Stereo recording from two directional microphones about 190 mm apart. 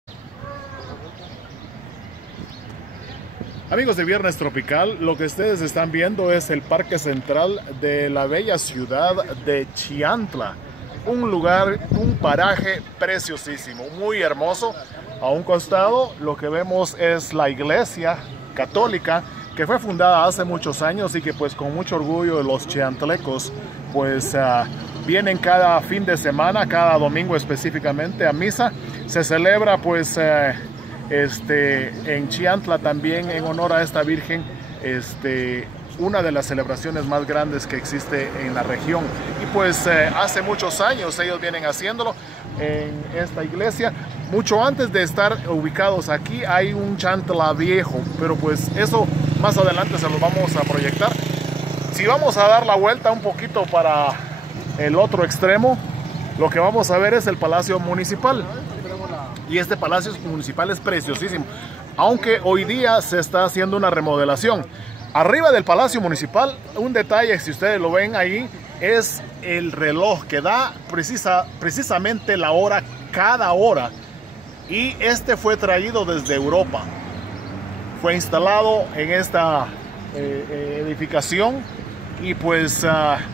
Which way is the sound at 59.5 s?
5° left (ahead or behind).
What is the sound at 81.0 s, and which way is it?
Speech, centre (ahead or behind).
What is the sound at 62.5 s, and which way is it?
Speech, 5° left (ahead or behind).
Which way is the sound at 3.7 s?
50° left (ahead or behind).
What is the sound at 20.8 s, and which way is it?
Speech, 10° left (ahead or behind).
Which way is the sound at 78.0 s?
10° right (ahead or behind).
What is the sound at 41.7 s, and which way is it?
Speech, centre (ahead or behind).